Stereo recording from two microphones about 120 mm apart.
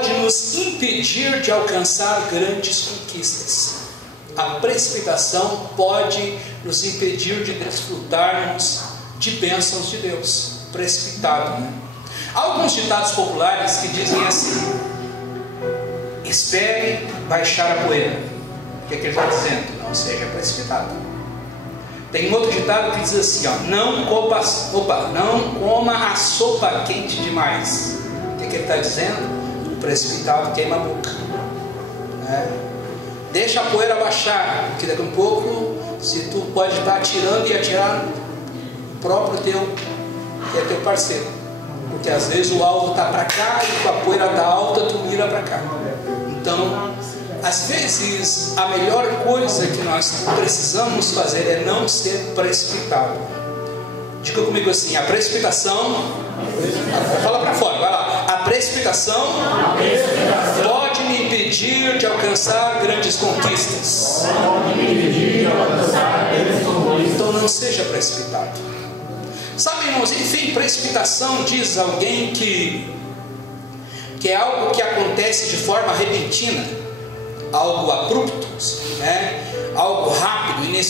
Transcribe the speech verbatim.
pode nos impedir de alcançar grandes conquistas. A precipitação pode nos impedir de desfrutarmos de bênçãos de Deus. Precipitado, né? Há alguns ditados populares que dizem assim: espere baixar a poeira. O que é que ele está dizendo? Não seja precipitado. Tem um outro ditado que diz assim, ó, não, copa, opa, não coma a sopa quente demais. O que é que ele está dizendo? O precipitado queima a boca, né? Deixa a poeira baixar, porque daqui a um pouco, se tu pode estar atirando e atirar o próprio teu, que é teu parceiro. Porque às vezes o alvo está para cá e a poeira está alta, tu mira para cá. Então, às vezes, a melhor coisa que nós precisamos fazer é não ser precipitado. Diga comigo assim, a precipitação, fala para fora, vai lá. A precipitação, a precipitação pode me impedir de alcançar grandes conquistas. Pode me impedir de alcançar grandes conquistas. Então não seja precipitado. Sabe, irmãos, enfim, precipitação diz alguém que, que é algo que acontece de forma repentina, algo abrupto, né? Algo rápido, inesperado.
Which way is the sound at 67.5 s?
25° left (ahead or behind).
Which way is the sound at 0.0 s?
25° left (ahead or behind).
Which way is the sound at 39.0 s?
25° left (ahead or behind).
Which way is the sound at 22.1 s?
25° left (ahead or behind).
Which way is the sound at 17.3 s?
25° left (ahead or behind).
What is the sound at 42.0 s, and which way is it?
Speech, 25° left (ahead or behind).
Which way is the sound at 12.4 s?
25° left (ahead or behind).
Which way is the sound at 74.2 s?
25° left (ahead or behind).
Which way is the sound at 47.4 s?
25° left (ahead or behind).